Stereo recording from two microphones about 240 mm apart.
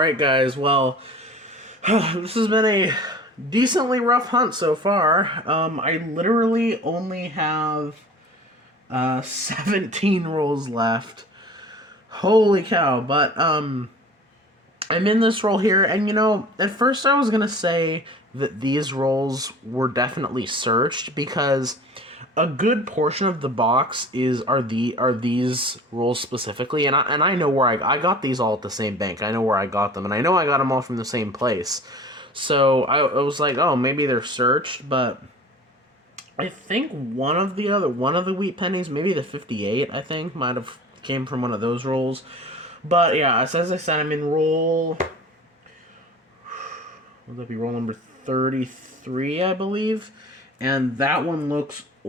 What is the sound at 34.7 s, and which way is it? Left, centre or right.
Speech, right.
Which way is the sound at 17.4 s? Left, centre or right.
Centre.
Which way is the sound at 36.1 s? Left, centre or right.
Right.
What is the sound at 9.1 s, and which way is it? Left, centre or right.
Speech, right.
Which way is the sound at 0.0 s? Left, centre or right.
Centre.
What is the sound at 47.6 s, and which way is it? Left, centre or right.
Speech, right.